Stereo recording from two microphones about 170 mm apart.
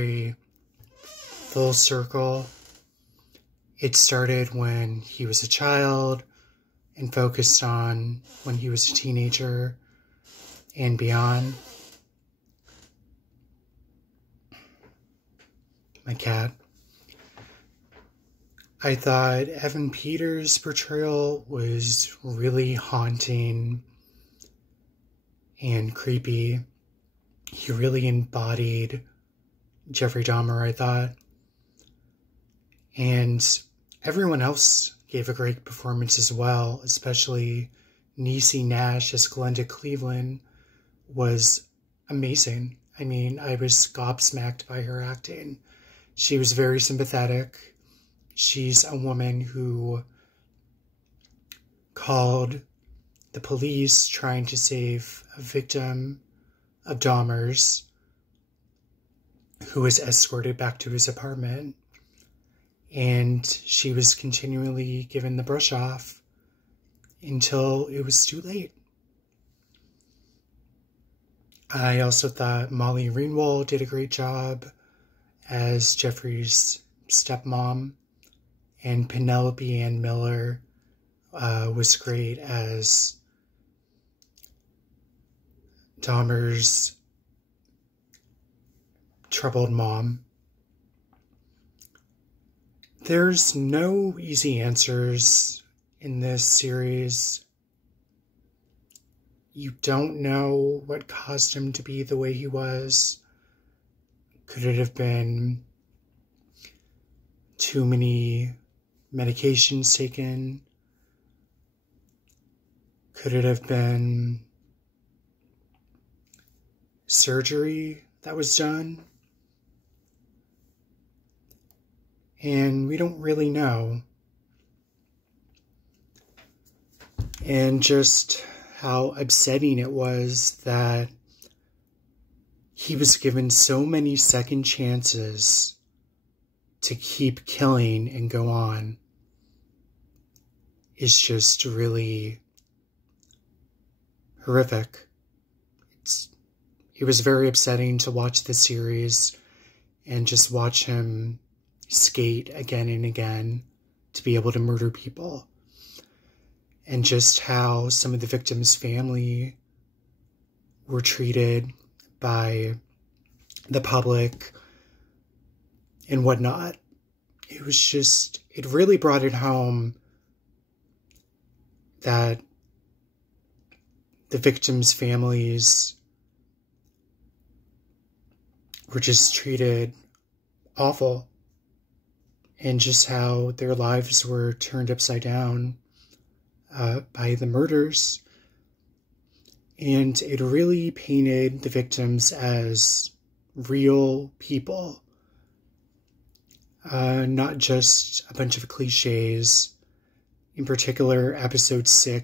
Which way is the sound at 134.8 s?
15° right (ahead or behind).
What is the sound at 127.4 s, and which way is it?
Speech, 15° right (ahead or behind).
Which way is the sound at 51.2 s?
15° right (ahead or behind).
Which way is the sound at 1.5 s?
15° right (ahead or behind).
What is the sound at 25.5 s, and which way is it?
Speech, 15° right (ahead or behind).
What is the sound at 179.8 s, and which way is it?
Speech, 20° right (ahead or behind).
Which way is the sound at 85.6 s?
15° right (ahead or behind).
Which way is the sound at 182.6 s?
15° right (ahead or behind).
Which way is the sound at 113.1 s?
15° right (ahead or behind).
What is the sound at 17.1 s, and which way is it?
Drawer open or close, 15° right (ahead or behind).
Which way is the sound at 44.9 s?
15° right (ahead or behind).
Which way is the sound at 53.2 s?
15° right (ahead or behind).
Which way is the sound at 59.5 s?
15° right (ahead or behind).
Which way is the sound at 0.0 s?
15° right (ahead or behind).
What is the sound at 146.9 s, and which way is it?
Speech, 20° right (ahead or behind).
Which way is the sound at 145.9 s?
20° right (ahead or behind).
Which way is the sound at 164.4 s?
15° right (ahead or behind).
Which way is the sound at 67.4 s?
15° right (ahead or behind).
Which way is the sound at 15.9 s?
20° right (ahead or behind).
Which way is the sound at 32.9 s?
15° right (ahead or behind).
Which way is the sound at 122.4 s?
15° right (ahead or behind).